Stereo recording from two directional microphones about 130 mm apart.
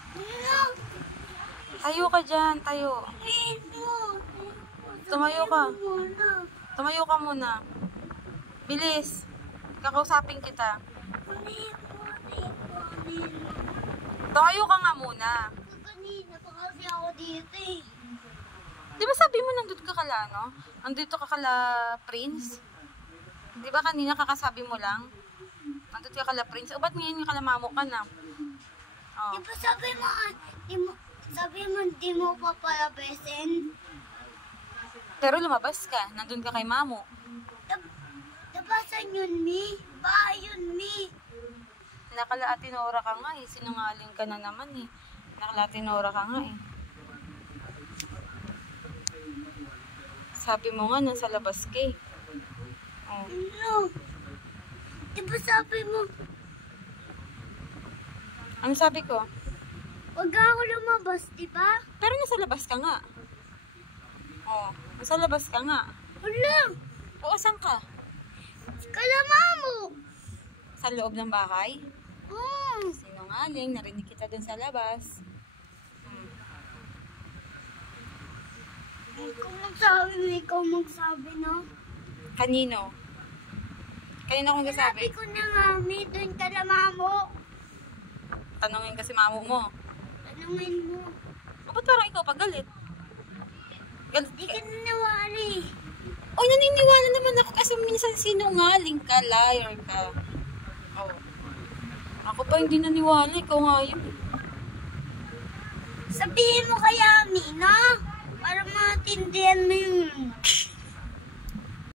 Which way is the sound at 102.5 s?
35° left (ahead or behind).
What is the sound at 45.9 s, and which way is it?
A woman's voice, 30° left (ahead or behind).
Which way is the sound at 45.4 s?
45° left (ahead or behind).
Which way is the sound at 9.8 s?
5° right (ahead or behind).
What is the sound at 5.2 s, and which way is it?
Speech, 15° right (ahead or behind).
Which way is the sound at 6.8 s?
15° right (ahead or behind).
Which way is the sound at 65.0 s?
40° left (ahead or behind).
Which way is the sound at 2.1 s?
15° right (ahead or behind).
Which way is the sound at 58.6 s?
40° left (ahead or behind).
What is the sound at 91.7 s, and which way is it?
Speech, 40° left (ahead or behind).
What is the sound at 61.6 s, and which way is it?
A woman's voice, 40° left (ahead or behind).